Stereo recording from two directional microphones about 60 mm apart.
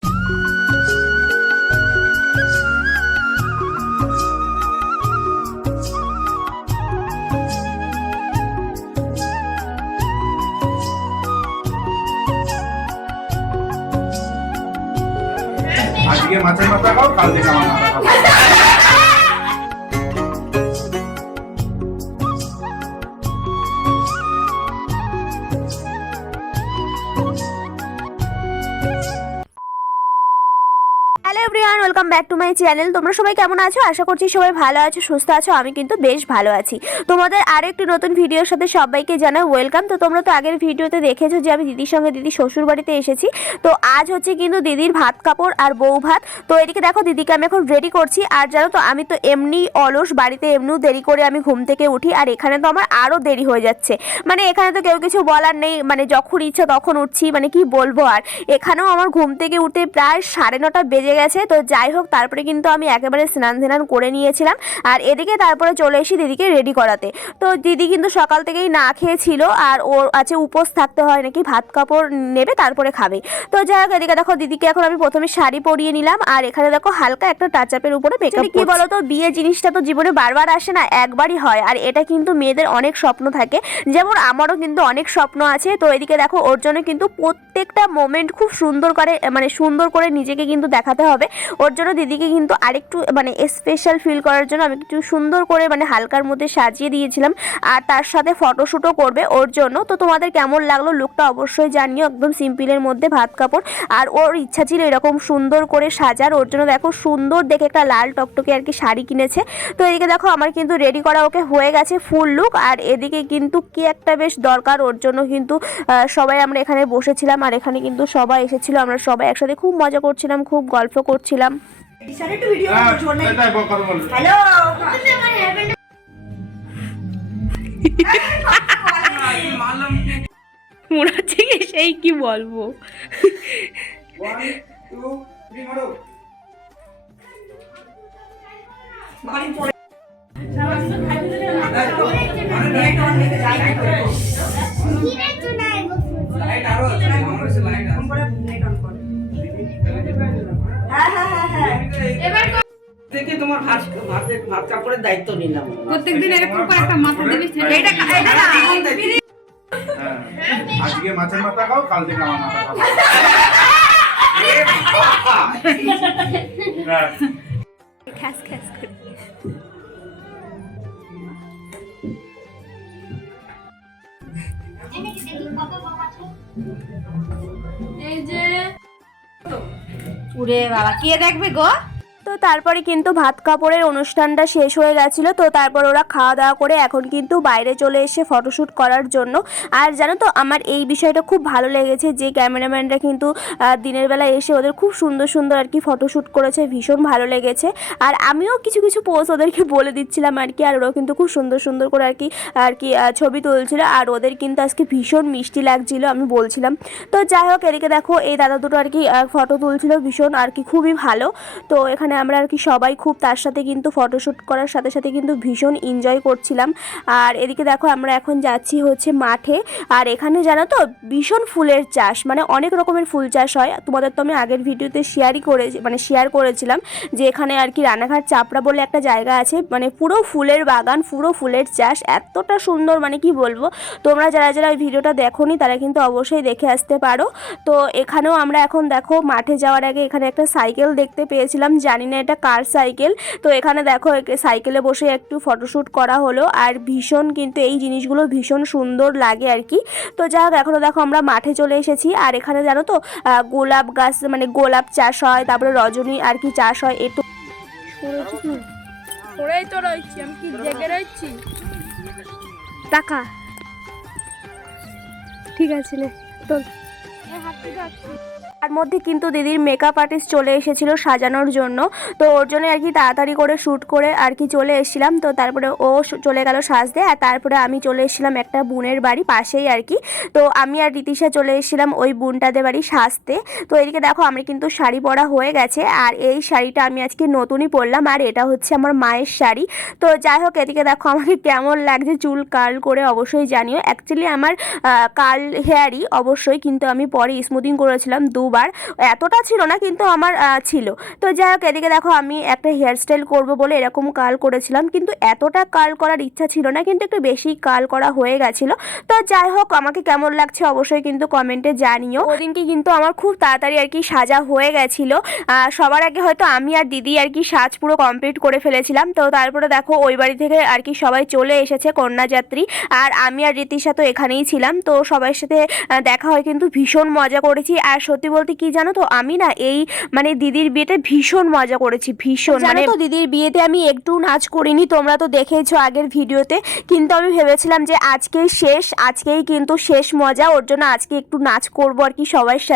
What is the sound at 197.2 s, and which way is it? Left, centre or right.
A woman's voice, left.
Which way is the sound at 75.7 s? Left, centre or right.
Left.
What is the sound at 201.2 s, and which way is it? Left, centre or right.
A woman's voice, left.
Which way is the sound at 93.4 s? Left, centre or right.
Left.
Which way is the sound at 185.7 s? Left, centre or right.
Left.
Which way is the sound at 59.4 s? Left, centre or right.
Left.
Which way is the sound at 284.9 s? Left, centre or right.
Left.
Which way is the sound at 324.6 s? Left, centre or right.
Left.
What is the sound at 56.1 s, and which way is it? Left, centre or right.
A woman's voice, left.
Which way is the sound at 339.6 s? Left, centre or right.
Left.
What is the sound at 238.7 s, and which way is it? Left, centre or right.
Speech, centre.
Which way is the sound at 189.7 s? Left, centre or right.
Left.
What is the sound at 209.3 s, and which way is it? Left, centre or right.
A woman's voice, left.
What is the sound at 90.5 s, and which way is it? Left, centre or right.
A woman's voice, left.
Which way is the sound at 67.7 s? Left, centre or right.
Left.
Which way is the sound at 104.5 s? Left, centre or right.
Left.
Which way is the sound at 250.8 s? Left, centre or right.
Left.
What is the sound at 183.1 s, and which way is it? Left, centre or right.
A woman's voice, left.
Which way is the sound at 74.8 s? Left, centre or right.
Left.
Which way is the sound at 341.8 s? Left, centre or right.
Left.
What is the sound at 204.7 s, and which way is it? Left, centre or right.
A woman's voice, left.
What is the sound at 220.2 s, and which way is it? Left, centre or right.
Speech, centre.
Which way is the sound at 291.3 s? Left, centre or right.
Left.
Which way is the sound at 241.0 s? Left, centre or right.
Left.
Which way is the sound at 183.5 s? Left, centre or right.
Left.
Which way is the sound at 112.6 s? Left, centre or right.
Left.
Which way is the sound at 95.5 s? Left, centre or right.
Centre.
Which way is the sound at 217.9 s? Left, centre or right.
Left.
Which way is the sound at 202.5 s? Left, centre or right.
Left.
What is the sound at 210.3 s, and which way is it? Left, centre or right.
Speech, left.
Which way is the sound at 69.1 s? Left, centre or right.
Left.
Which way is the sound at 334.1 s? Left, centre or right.
Left.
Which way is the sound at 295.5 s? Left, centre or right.
Left.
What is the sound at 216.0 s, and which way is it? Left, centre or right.
A woman's voice, left.